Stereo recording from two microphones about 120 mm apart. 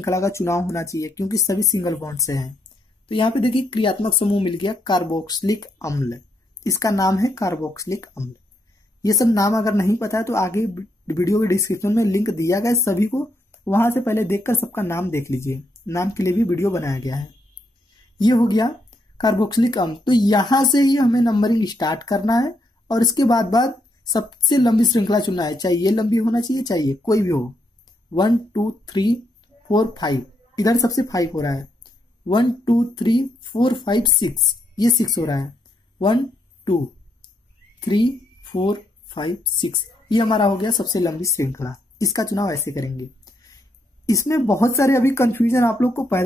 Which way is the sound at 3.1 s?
45° left (ahead or behind).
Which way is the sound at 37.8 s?
40° left (ahead or behind).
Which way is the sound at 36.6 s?
45° left (ahead or behind).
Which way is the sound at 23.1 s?
35° left (ahead or behind).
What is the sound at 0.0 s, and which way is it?
A woman's voice, 25° left (ahead or behind).